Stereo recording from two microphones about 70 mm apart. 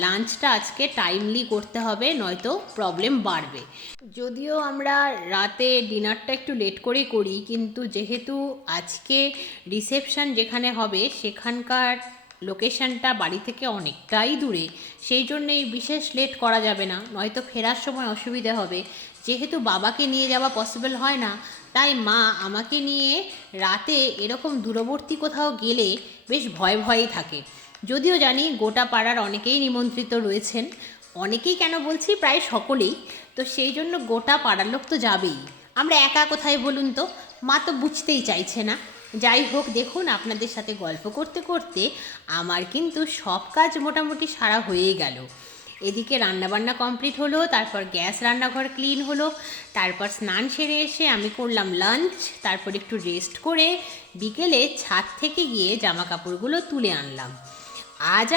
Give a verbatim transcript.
লাঞ্চটা আজকে টাইমলি করতে হবে, নয়তো প্রবলেম বাড়বে। যদিও আমরা রাতে ডিনারটা একটু লেট করে করি, কিন্তু যেহেতু আজকে রিসেপশন যেখানে হবে সেখানকার লোকেশনটা বাড়ি থেকে অনেকটাই দূরে, সেই জন্যেই বিশেষ লেট করা যাবে না, নয়তো ফেরার সময় অসুবিধা হবে। যেহেতু বাবাকে নিয়ে যাওয়া পসিবল হয় না, তাই মা আমাকে নিয়ে রাতে এরকম দূরবর্তী কোথাও গেলে বেশ ভয় ভয়ই থাকে। যদিও জানি গোটা পাড়ার অনেকেই নিমন্ত্রিত রয়েছেন, অনেকেই কেন বলছি প্রায় সকলেই, তো সেই জন্য গোটা পাড়ার লোক তো যাবেই, আমরা একা কোথায় বলুন তো? মা তো বুঝতেই চাইছে না। যাই হোক, দেখুন আপনাদের সাথে গল্প করতে করতে আমার কিন্তু সব কাজ মোটামুটি সারা হয়ে গেল। এদিকে রান্নাবান্না কমপ্লিট হলো, তারপর গ্যাস রান্নাঘর ক্লিন হলো, তারপর স্নান সেরে এসে আমি করলাম লাঞ্চ, তারপর একটু রেস্ট করে বিকেলে ছাদ থেকে গিয়ে জামা কাপড়গুলো তুলে আনলাম। আজ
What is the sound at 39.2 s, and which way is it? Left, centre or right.
A woman's voice, left.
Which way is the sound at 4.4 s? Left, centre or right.
Left.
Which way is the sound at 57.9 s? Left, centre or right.
Left.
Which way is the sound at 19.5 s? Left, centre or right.
Left.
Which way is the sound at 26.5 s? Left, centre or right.
Left.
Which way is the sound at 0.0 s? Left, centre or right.
Left.